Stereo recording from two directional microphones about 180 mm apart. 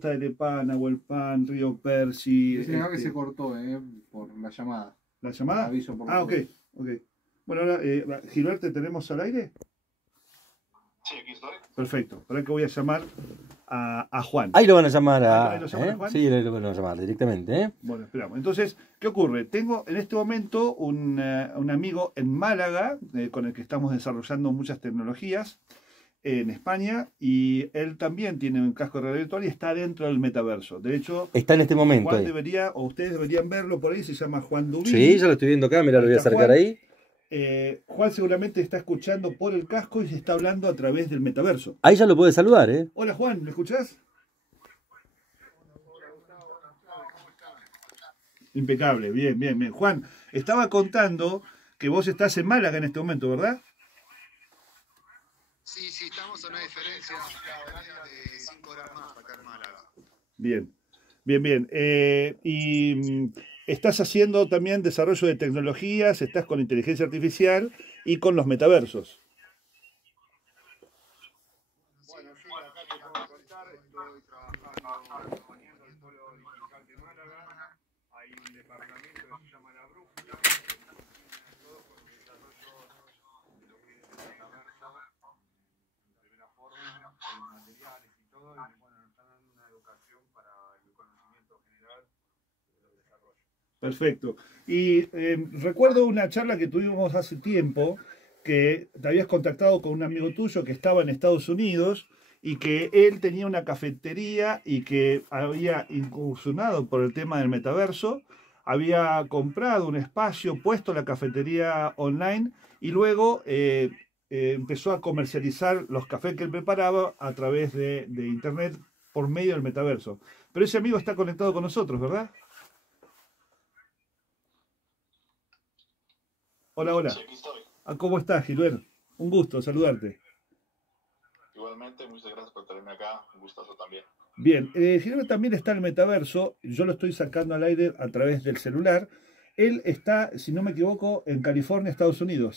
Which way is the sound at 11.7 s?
15° left (ahead or behind).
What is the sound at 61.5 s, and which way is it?
Speech, 5° right (ahead or behind).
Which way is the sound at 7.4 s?
75° left (ahead or behind).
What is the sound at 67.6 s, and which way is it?
Speech, 60° left (ahead or behind).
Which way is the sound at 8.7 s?
20° left (ahead or behind).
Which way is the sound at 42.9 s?
75° left (ahead or behind).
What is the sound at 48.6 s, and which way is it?
A man's voice, 35° left (ahead or behind).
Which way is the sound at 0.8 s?
55° left (ahead or behind).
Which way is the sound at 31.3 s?
20° right (ahead or behind).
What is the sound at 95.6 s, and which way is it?
A man's voice, 70° left (ahead or behind).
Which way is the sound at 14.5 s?
15° right (ahead or behind).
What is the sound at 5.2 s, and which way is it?
Speech, 70° left (ahead or behind).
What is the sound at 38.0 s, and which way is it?
Speech, 75° left (ahead or behind).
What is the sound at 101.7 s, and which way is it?
Speech, 15° left (ahead or behind).